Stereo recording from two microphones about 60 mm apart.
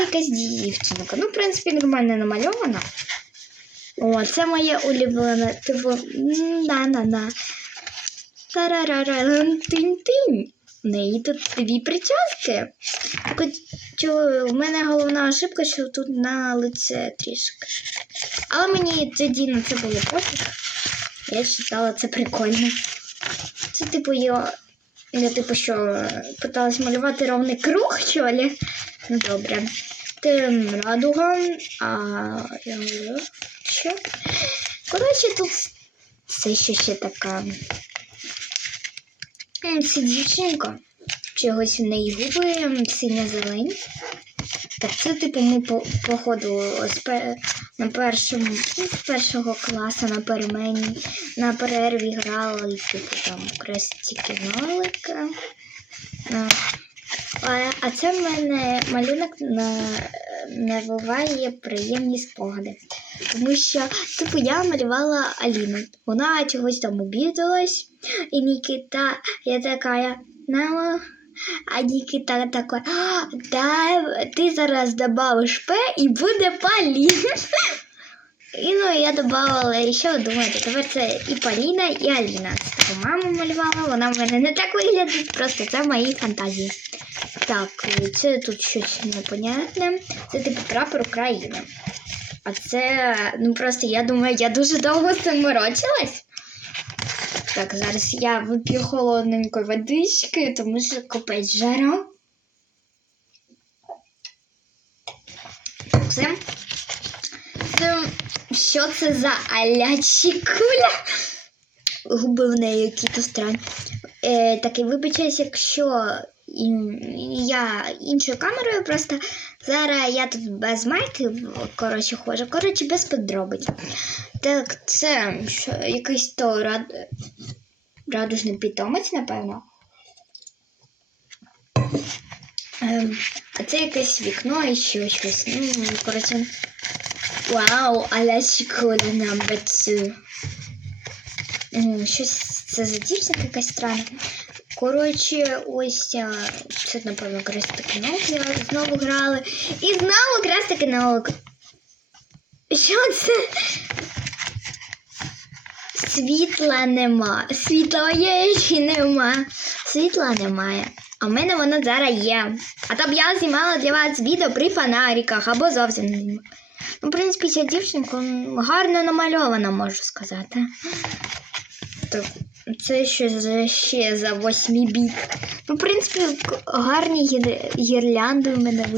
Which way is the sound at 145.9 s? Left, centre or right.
Centre.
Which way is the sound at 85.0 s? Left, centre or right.
Centre.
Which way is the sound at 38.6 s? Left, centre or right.
Centre.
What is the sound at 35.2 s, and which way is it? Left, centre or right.
Speech, centre.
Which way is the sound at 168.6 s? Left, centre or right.
Right.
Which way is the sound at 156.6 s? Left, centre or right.
Centre.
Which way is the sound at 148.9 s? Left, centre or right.
Centre.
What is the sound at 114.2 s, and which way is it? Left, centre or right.
Speech, right.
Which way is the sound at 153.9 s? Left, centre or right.
Centre.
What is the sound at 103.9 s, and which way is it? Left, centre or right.
Tick-tock, centre.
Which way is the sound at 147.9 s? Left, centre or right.
Centre.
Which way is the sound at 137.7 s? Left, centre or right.
Centre.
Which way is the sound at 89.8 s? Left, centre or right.
Centre.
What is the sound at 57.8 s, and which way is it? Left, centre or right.
Speech, right.